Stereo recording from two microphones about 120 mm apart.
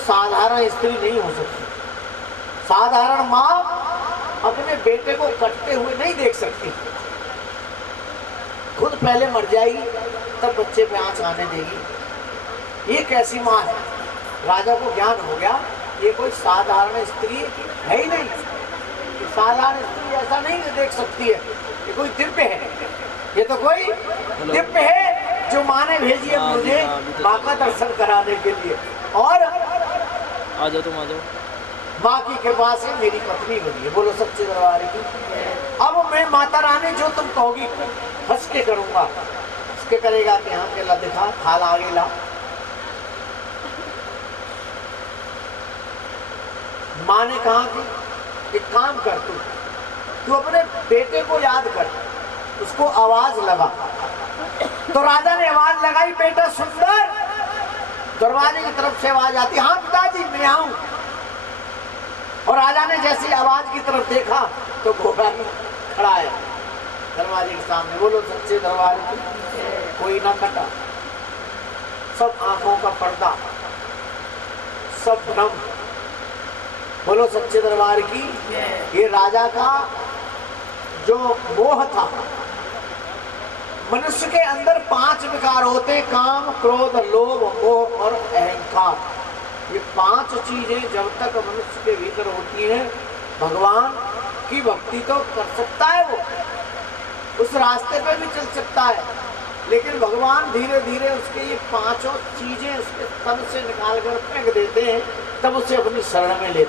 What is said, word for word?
साधारण स्त्री नहीं हो सकती। साधारण माँ अपने बेटे को कटते हुए नहीं देख सकती, खुद पहले मर जाएगी तब बच्चे पे आंच आने देगी। ये कैसी माँ है? राजा को ज्ञान हो गया ये कोई साधारण स्त्री है ही नहीं, साधारण स्त्री ऐसा नहीं देख सकती है, ये कोई दिव्य है, ये तो कोई दिव्य है जो माँ ने भेजी है मुझे माँ का दर्शन कराने के लिए। और आ जाओ तुम आ जाओ। माँ की कृपा से मेरी पत्नी बनी है, बोलो सच्चे दरबार की। अब मैं माता रानी जो तुम कहोगी हंस के करूंगा। हंस के करेगा कि हाँ के ला दिखा, थाल आगे ला। माँ ने कहा कि एक काम कर, तू तू अपने बेटे को याद कर, उसको आवाज लगा। तो राजा ने आवाज लगाई, बेटा सुंदर। दरवाजे की तरफ से आवाज आती, हाँ पिताजी मैं आऊं। और राजा ने जैसी आवाज की तरफ देखा तो घोड़ा खड़ा है दरवाजे के सामने। बोलो सच्चे दरबार की। कोई ना कटा, सब आंखों का पर्दा, सब भ्रम। बोलो सच्चे दरबार की। ये राजा का जो मोह था, मनुष्य के अंदर पांच विकार होते, काम, क्रोध, लोभ, मोह और अहंकार। ये पांच चीजें जब तक मनुष्य के भीतर होती हैं, भगवान की भक्ति तो कर सकता है, वो उस रास्ते पे भी चल सकता है, लेकिन भगवान धीरे धीरे उसके ये पांचों चीजें उसके तन से निकाल कर फेंक देते हैं, तब उसे अपनी शरण में लेते हैं।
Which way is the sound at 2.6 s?
15° left (ahead or behind).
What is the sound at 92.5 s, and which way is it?
Speech, 15° left (ahead or behind).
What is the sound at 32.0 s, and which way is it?
A man's voice, 15° left (ahead or behind).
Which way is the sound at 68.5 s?
15° left (ahead or behind).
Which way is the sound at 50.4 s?
20° left (ahead or behind).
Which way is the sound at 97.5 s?
15° left (ahead or behind).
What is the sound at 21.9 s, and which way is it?
Speech, 15° left (ahead or behind).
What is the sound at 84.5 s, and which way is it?
Speech, 30° left (ahead or behind).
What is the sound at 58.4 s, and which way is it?
Speech, 15° left (ahead or behind).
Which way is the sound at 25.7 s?
20° left (ahead or behind).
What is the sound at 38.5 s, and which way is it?
A man's voice, 15° left (ahead or behind).